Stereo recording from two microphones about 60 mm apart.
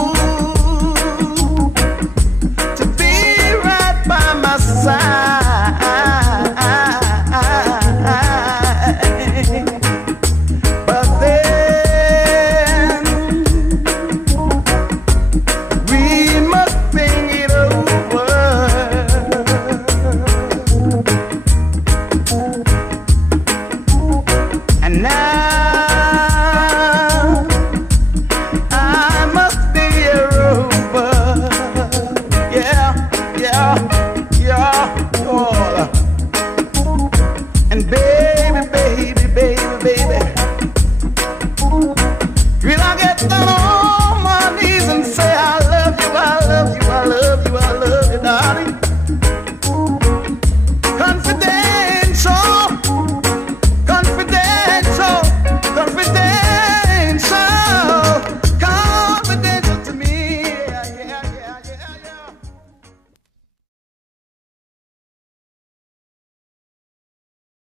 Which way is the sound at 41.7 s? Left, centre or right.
Right.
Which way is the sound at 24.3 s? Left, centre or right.
Right.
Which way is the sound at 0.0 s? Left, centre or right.
Right.